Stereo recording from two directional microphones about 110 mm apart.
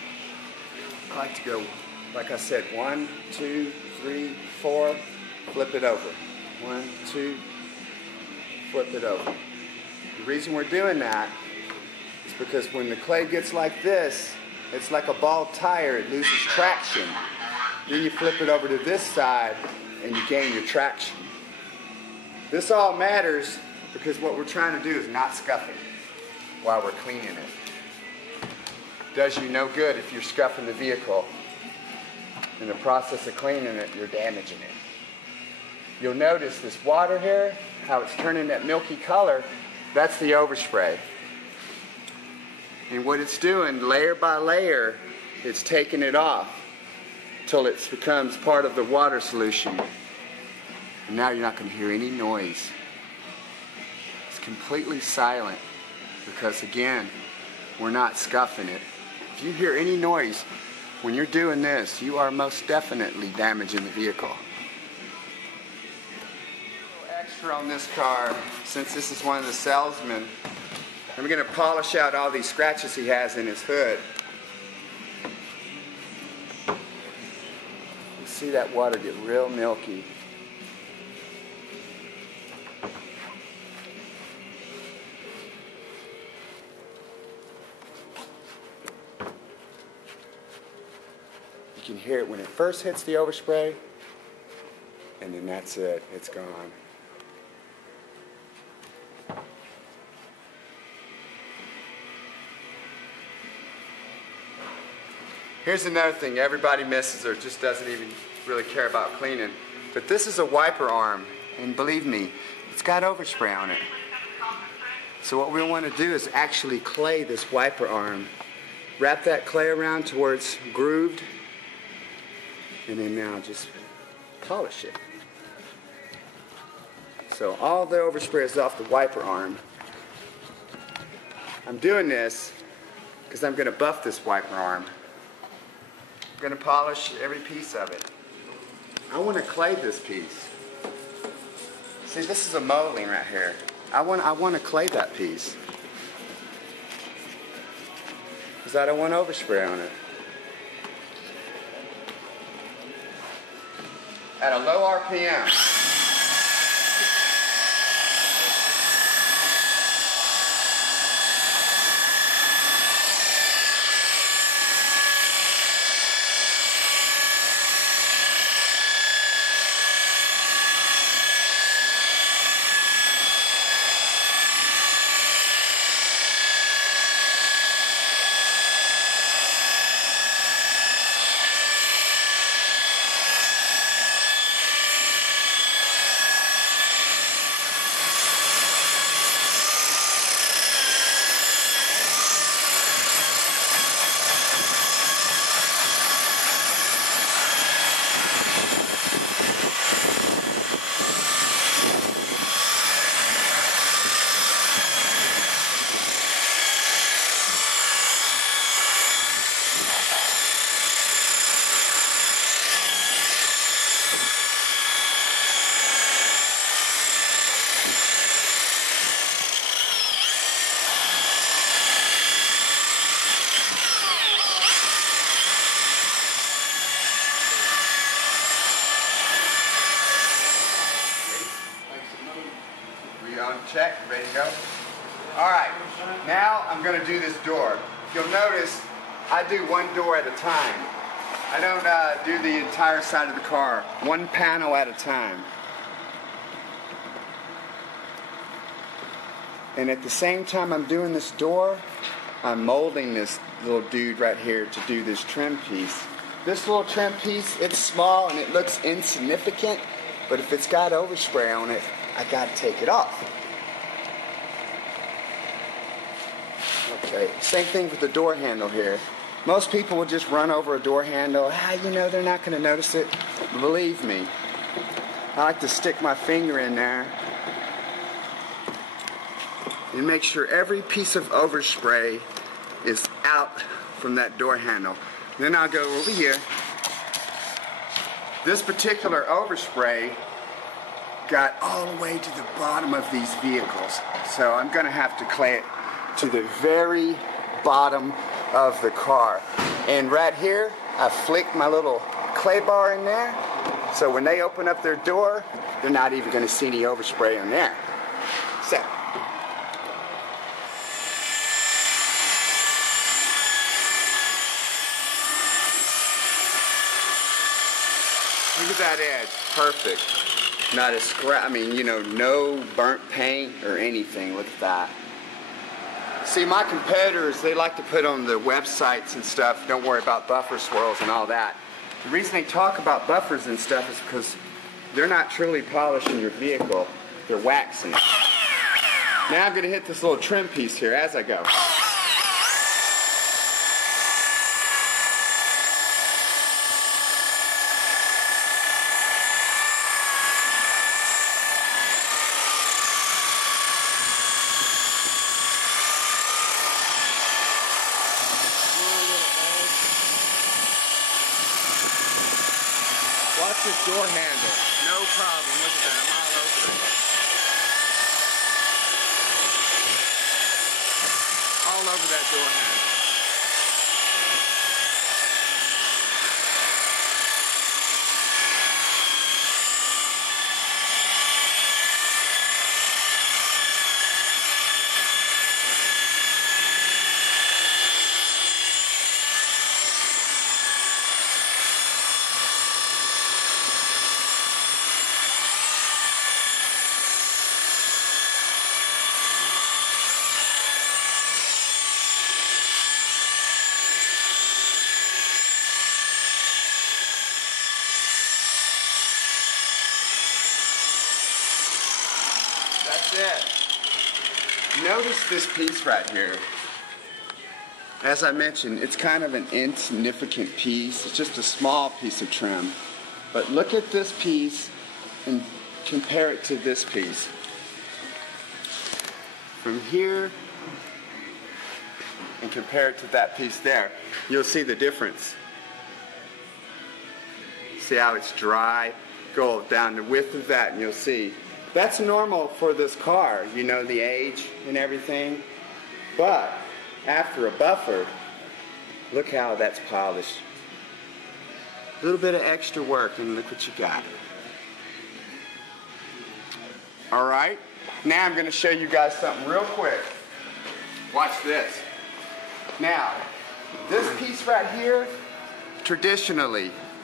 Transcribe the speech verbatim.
I like to go, like I said, one, two, three, four, flip it over. One, two, flip it over. The reason we're doing that is because when the clay gets like this, it's like a ball tire, it loses traction. Then you flip it over to this side and you gain your traction. This all matters because what we're trying to do is not scuff it while we're cleaning it. Does you no good if you're scuffing the vehicle. In the process of cleaning it, you're damaging it. You'll notice this water here, how it's turning that milky color, that's the overspray. And what it's doing, layer by layer, it's taking it off till it becomes part of the water solution. And now you're not going to hear any noise. It's completely silent because, again, we're not scuffing it. If you hear any noise when you're doing this, you are most definitely damaging the vehicle. Extra on this car, since this is one of the salesmen, I'm going to polish out all these scratches he has in his hood. You see that water get real milky. You can hear it when it first hits the overspray, and then that's it, it's gone. Here's another thing everybody misses or just doesn't even really care about cleaning. But this is a wiper arm, and believe me, it's got overspray on it. So what we want to do is actually clay this wiper arm. Wrap that clay around to where it's grooved, and then now just polish it. So all the overspray is off the wiper arm. I'm doing this because I'm going to buff this wiper arm. I'm going to polish every piece of it. I want to clay this piece. See, this is a molding right here. I want, I want to clay that piece because I don't want overspray on it. At a low R P M. Check, ready to go? Alright, now I'm going to do this door. You'll notice I do one door at a time. I don't uh, do the entire side of the car, one panel at a time. And at the same time I'm doing this door, I'm molding this little dude right here to do this trim piece. This little trim piece, it's small and it looks insignificant, but if it's got overspray on it, I gotta take it off. Okay, same thing with the door handle here. Most people will just run over a door handle. Ah, you know, they're not gonna notice it. Believe me, I like to stick my finger in there and make sure every piece of overspray is out from that door handle. Then I'll go over here. This particular overspray got all the way to the bottom of these vehicles. So I'm gonna have to clay it to the very bottom of the car. And right here, I flick my little clay bar in there. So when they open up their door, they're not even gonna see any overspray in there. So. Look at that edge, perfect. Not a scratch, I mean, you know, no burnt paint or anything. Look at that. See, my competitors, they like to put on the websites and stuff, don't worry about buffer swirls and all that. The reason they talk about buffers and stuff is because they're not truly polishing your vehicle, they're waxing it. Now I'm gonna hit this little trim piece here as I go. Watch this door handle. No problem. Look at that. I'm all over it. All over that door handle. That's it. Notice this piece right here. As I mentioned, it's kind of an insignificant piece. It's just a small piece of trim. But look at this piece and compare it to this piece. From here and compare it to that piece there. You'll see the difference. See how it's dry? Go down the width of that and you'll see. That's normal for this car, you know, the age and everything. But after a buffer, look how that's polished. A little bit of extra work and look what you got. Alright, now I'm going to show you guys something real quick. Watch this. Now, this piece right here, traditionally,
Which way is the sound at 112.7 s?
40° left (ahead or behind).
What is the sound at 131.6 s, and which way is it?
A man's voice, centre (ahead or behind).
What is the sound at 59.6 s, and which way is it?
A man's voice, 20° right (ahead or behind).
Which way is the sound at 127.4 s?
15° left (ahead or behind).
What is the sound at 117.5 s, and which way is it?
A man's voice, 10° left (ahead or behind).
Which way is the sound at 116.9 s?
40° left (ahead or behind).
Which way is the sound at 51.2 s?
15° right (ahead or behind).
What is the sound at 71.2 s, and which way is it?
A man's voice, centre (ahead or behind).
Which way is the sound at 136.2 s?
5° left (ahead or behind).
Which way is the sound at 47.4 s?
15° right (ahead or behind).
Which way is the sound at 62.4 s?
15° right (ahead or behind).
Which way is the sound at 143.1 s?
25° right (ahead or behind).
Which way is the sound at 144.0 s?
50° right (ahead or behind).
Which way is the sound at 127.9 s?
Centre (ahead or behind).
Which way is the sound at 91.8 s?
Centre (ahead or behind).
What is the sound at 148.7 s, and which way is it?
Speech, 15° right (ahead or behind).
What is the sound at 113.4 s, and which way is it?
Speech, 25° left (ahead or behind).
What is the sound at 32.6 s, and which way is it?
Speech, 20° right (ahead or behind).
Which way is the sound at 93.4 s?
5° right (ahead or behind).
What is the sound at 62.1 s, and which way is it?
A man's voice, 30° right (ahead or behind).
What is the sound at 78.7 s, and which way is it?
Speech, 10° right (ahead or behind).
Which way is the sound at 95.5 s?
Centre (ahead or behind).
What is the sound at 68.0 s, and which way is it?
Speech, 5° left (ahead or behind).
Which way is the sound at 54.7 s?
10° right (ahead or behind).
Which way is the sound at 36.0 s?
10° right (ahead or behind).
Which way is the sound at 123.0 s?
15° left (ahead or behind).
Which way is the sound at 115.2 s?
20° left (ahead or behind).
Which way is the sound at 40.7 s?
30° right (ahead or behind).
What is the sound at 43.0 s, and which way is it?
Speech, 10° right (ahead or behind).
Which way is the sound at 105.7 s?
5° right (ahead or behind).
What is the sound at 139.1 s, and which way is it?
Speech, 20° right (ahead or behind).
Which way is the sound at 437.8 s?
25° left (ahead or behind).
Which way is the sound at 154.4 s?
15° right (ahead or behind).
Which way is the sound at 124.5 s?
30° left (ahead or behind).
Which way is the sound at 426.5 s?
15° right (ahead or behind).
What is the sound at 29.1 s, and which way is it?
Speech, 10° right (ahead or behind).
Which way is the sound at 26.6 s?
10° right (ahead or behind).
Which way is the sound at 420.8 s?
15° right (ahead or behind).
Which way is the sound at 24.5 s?
5° right (ahead or behind).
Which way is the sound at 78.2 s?
5° right (ahead or behind).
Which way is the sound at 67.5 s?
20° left (ahead or behind).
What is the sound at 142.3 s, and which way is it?
Speech, 15° right (ahead or behind).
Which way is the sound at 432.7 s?
30° left (ahead or behind).